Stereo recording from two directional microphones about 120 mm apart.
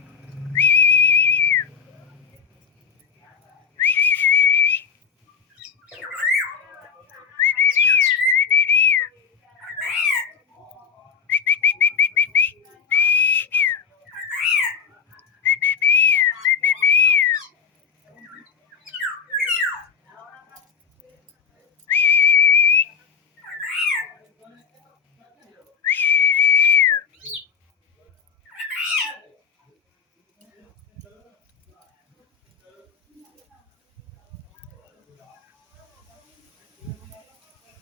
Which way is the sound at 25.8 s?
15° left (ahead or behind).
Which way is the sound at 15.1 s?
15° left (ahead or behind).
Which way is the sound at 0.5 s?
15° left (ahead or behind).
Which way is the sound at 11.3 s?
15° left (ahead or behind).